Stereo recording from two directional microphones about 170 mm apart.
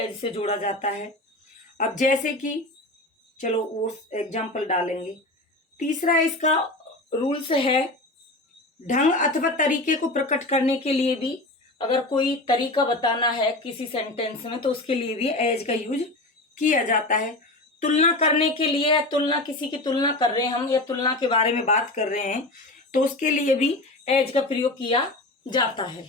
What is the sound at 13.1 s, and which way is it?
A woman's voice, 25° left (ahead or behind).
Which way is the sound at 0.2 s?
35° left (ahead or behind).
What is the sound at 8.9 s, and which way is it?
Speech, 50° left (ahead or behind).